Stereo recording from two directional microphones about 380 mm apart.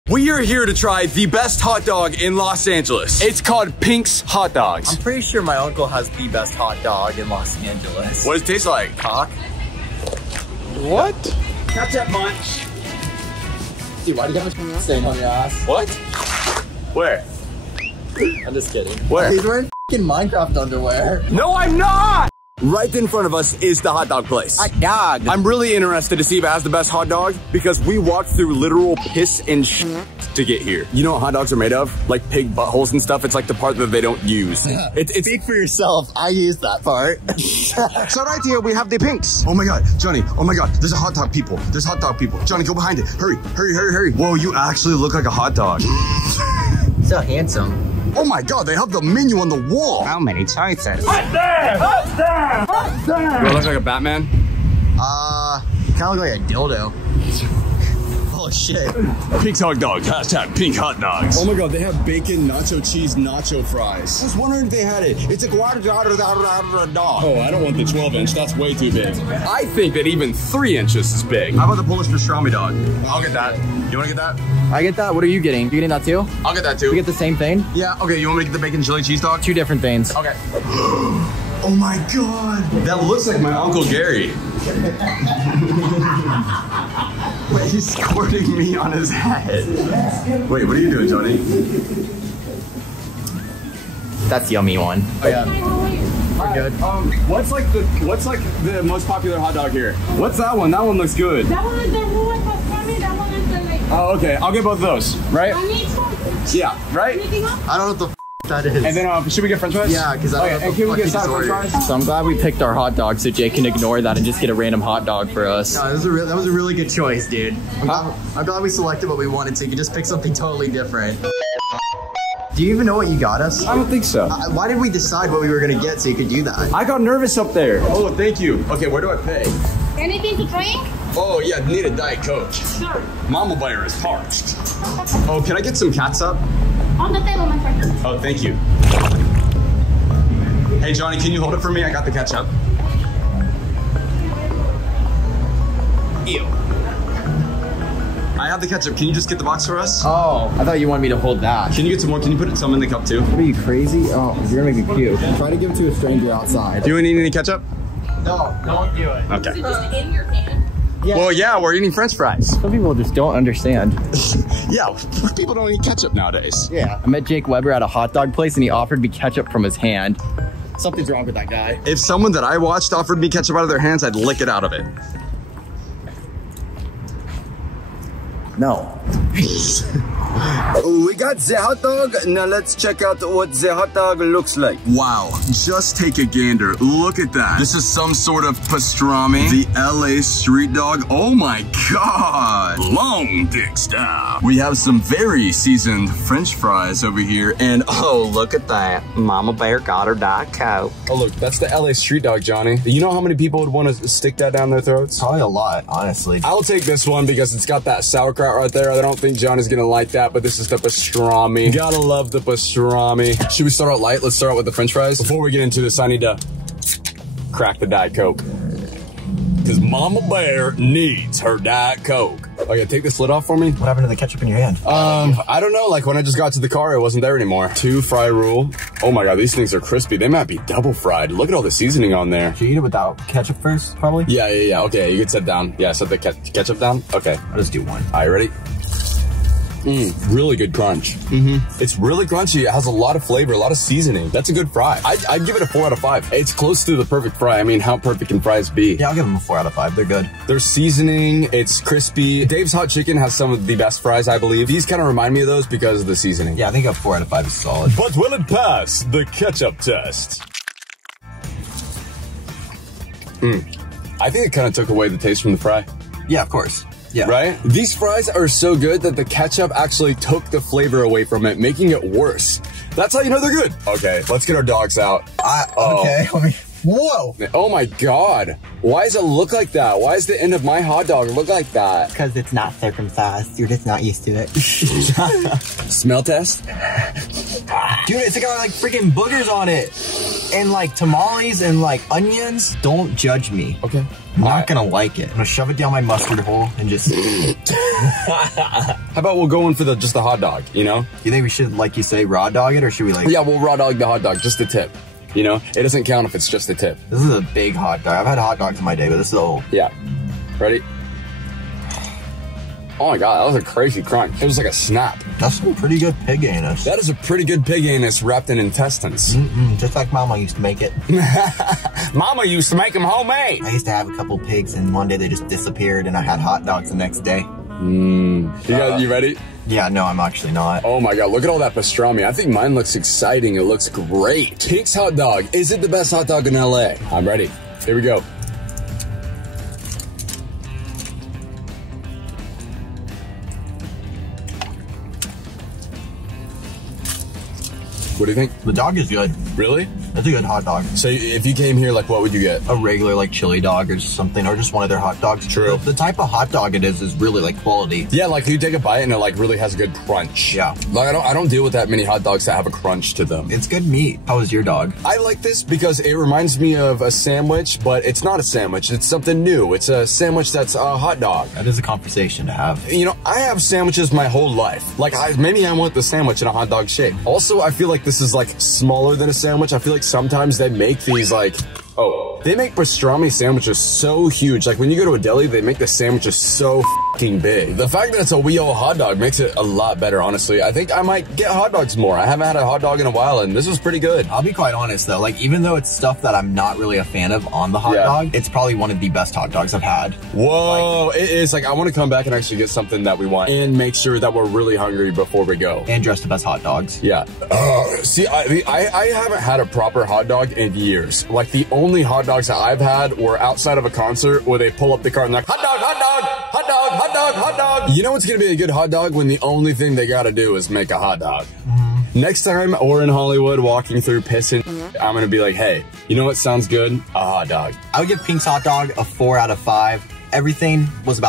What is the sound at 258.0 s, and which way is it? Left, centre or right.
Speech, centre.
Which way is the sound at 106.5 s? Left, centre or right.
Centre.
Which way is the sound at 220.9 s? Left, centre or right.
Centre.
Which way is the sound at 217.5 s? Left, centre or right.
Centre.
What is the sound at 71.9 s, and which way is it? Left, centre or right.
Speech, centre.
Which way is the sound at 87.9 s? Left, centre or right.
Centre.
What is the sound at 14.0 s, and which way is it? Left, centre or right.
Speech, centre.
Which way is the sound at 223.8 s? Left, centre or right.
Centre.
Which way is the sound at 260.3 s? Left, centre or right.
Centre.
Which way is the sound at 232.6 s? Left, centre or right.
Centre.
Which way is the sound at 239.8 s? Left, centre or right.
Centre.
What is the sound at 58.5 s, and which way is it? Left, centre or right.
Speech, centre.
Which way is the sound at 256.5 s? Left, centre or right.
Centre.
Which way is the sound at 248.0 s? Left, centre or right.
Centre.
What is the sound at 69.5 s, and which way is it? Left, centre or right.
Speech, centre.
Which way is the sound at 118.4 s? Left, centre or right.
Centre.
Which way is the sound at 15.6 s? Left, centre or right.
Centre.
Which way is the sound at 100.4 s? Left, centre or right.
Centre.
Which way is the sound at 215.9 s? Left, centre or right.
Centre.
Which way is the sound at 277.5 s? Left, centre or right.
Centre.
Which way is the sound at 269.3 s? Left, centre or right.
Centre.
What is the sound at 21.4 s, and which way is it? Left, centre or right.
Speech, centre.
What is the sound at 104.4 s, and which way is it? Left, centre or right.
Speech, centre.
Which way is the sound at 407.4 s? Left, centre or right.
Centre.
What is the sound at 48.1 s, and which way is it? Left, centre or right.
Speech, centre.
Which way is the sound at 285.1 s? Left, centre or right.
Centre.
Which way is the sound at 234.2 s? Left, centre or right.
Centre.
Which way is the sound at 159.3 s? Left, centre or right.
Centre.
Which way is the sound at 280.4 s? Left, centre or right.
Centre.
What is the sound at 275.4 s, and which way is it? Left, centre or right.
Music, centre.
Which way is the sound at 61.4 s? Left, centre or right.
Centre.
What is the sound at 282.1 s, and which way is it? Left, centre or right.
Speech, centre.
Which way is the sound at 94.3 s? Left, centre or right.
Centre.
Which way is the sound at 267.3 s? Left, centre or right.
Centre.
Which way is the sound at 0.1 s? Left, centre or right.
Centre.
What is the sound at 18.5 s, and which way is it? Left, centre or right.
Speech, centre.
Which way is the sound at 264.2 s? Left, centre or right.
Centre.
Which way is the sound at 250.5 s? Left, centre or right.
Centre.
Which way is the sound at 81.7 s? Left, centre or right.
Centre.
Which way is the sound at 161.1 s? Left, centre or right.
Centre.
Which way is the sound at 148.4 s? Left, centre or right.
Centre.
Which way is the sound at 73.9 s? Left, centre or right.
Centre.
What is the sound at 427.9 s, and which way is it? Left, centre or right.
Speech, centre.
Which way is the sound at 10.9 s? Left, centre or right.
Centre.